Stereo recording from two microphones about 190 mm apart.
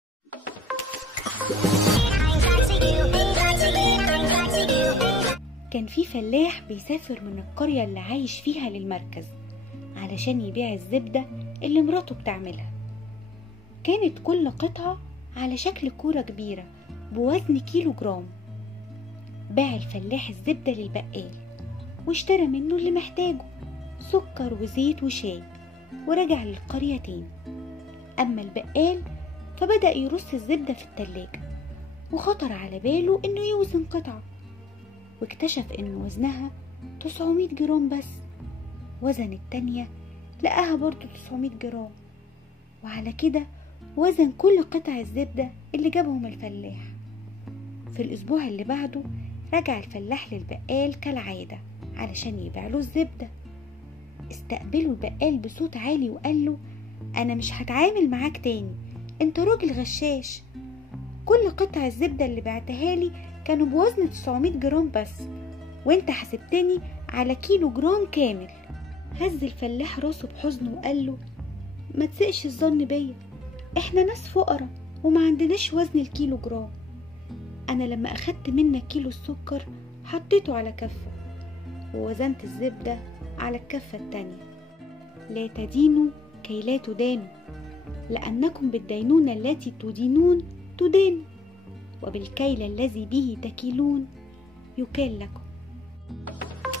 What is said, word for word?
كان في فلاح بيسافر من القرية اللي عايش فيها للمركز علشان يبيع الزبدة اللي مراته بتعملها. كانت كل قطعة على شكل كورة كبيرة بوزن كيلو جرام. باع الفلاح الزبدة للبقال واشترى منه اللي محتاجه، سكر وزيت وشاي، ورجع للقرية تاني. أما البقال فبدأ يرص الزبدة في التلاجة، وخطر على باله إنه يوزن قطعة، واكتشف إن وزنها تسعمية جرام بس. وزن التانية لقاها برضو تسعمية جرام، وعلى كده وزن كل قطع الزبدة اللي جابهم الفلاح. في الأسبوع اللي بعده رجع الفلاح للبقال كالعادة علشان يبيع له الزبدة. استقبله البقال بصوت عالي وقال له: أنا مش هتعامل معاك تاني، انت راجل غشاش. كل قطع الزبدة اللي بعتها لي كانوا بوزن تسعمية جرام بس، وانت حسبتني على كيلو جرام كامل. هز الفلاح راسه بحزن وقال له: ما تسقش الظن بيا، احنا ناس فقراء وما عندناش وزن الكيلو جرام. انا لما اخدت منك كيلو السكر حطيته على كفة، ووزنت الزبدة على الكفة التانية. لا تدينوا كي لا تدانوا، لأنكم بالدينون التي تدينون تدانوا، وبالكيل الذي به تكيلون يكال لكم.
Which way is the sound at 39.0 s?
45° left (ahead or behind).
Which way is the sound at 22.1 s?
40° left (ahead or behind).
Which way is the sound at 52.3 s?
40° left (ahead or behind).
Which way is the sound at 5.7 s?
40° left (ahead or behind).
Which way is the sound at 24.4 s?
40° left (ahead or behind).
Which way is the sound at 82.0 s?
40° left (ahead or behind).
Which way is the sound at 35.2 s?
40° left (ahead or behind).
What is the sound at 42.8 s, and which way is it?
A woman's voice, 45° left (ahead or behind).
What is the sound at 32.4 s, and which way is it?
A woman's voice, 40° left (ahead or behind).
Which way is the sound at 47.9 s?
45° left (ahead or behind).